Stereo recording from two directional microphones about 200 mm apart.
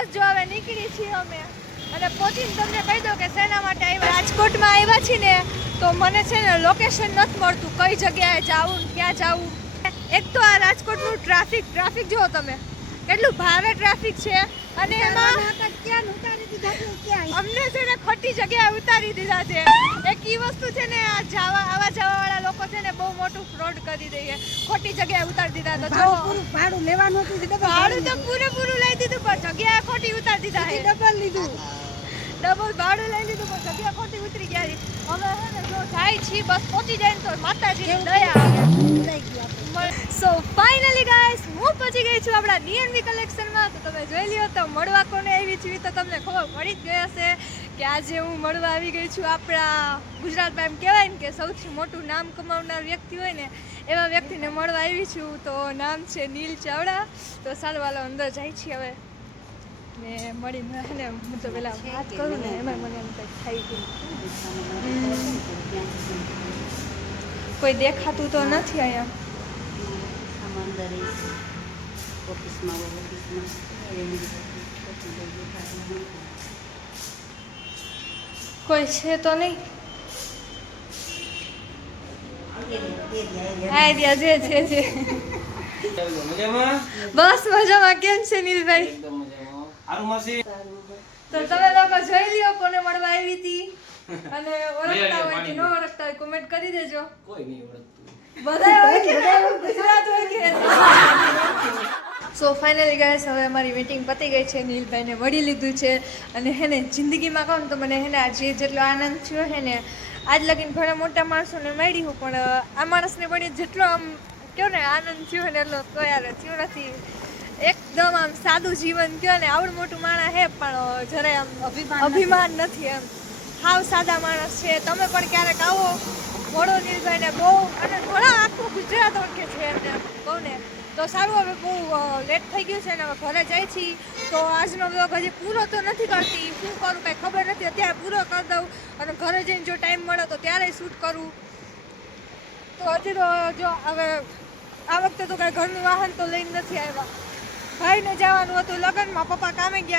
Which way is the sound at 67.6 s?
5° left (ahead or behind).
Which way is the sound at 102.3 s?
15° left (ahead or behind).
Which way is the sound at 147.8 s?
10° left (ahead or behind).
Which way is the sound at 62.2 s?
Centre (ahead or behind).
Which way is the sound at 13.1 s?
5° left (ahead or behind).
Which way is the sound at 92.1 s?
10° left (ahead or behind).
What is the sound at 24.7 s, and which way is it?
Speech, 5° left (ahead or behind).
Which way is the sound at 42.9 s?
10° left (ahead or behind).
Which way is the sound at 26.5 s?
45° left (ahead or behind).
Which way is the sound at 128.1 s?
5° left (ahead or behind).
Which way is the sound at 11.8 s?
20° left (ahead or behind).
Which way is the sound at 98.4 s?
15° left (ahead or behind).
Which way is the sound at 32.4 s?
Centre (ahead or behind).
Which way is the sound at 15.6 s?
40° left (ahead or behind).